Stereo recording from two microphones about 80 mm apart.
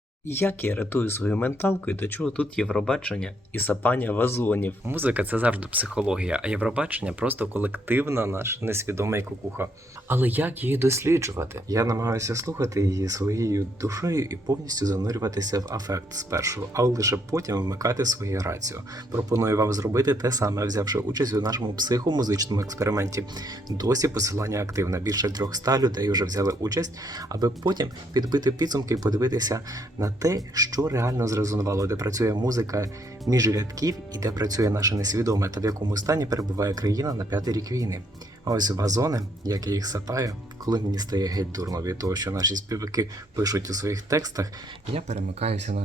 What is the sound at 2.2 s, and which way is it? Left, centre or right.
Speech, centre.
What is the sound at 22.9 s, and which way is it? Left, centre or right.
Speech, right.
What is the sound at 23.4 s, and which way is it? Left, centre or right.
Speech, right.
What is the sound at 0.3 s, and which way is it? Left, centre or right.
Speech, left.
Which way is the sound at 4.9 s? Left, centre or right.
Right.